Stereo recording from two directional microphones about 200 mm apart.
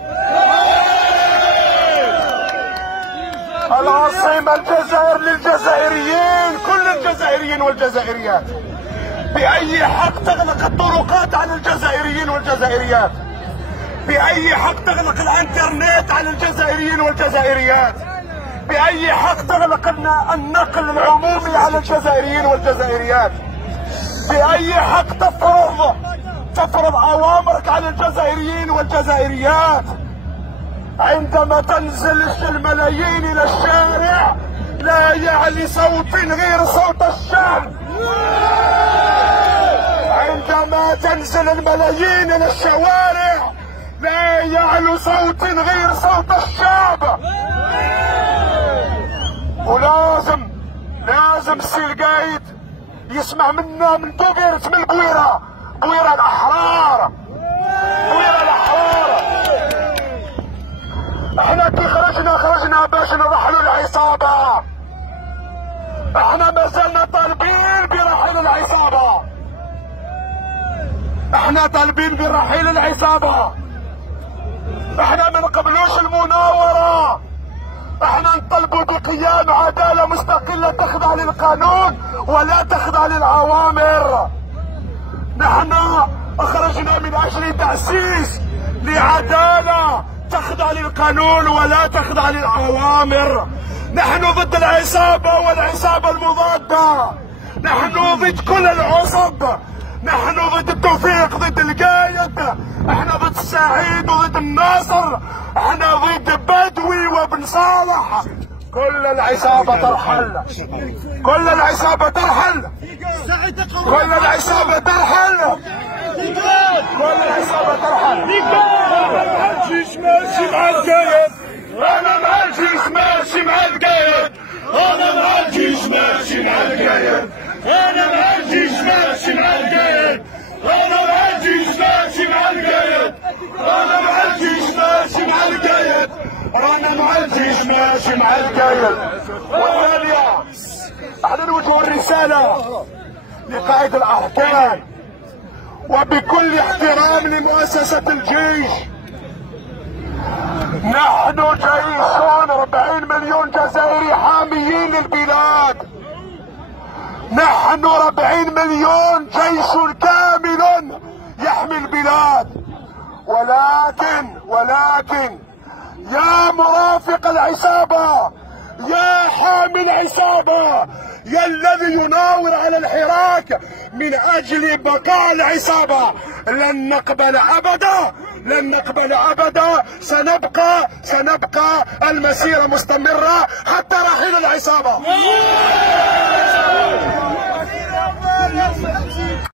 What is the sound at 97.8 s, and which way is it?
A man's voice, 5° left (ahead or behind).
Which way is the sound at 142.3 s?
35° left (ahead or behind).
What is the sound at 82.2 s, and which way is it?
A man's voice, centre (ahead or behind).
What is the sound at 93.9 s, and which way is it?
A man's voice, centre (ahead or behind).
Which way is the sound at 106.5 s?
10° left (ahead or behind).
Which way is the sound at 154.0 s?
25° left (ahead or behind).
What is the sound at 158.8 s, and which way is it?
A man's voice, 15° left (ahead or behind).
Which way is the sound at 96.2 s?
15° left (ahead or behind).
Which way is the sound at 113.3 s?
25° right (ahead or behind).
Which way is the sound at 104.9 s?
10° left (ahead or behind).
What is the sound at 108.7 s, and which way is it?
A man's voice, 10° right (ahead or behind).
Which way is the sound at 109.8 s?
10° left (ahead or behind).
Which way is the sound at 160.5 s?
25° left (ahead or behind).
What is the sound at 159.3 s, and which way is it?
A man's voice, centre (ahead or behind).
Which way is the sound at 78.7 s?
20° left (ahead or behind).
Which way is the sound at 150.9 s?
10° left (ahead or behind).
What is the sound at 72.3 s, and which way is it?
A man's voice, 10° left (ahead or behind).